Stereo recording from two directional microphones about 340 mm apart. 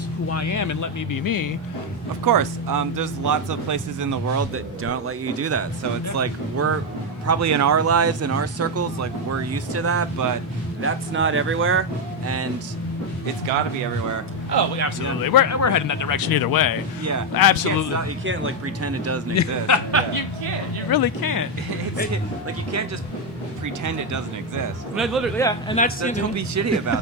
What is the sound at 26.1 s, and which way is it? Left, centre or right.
Speech, right.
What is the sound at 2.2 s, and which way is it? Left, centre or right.
Speech, right.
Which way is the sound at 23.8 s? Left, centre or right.
Right.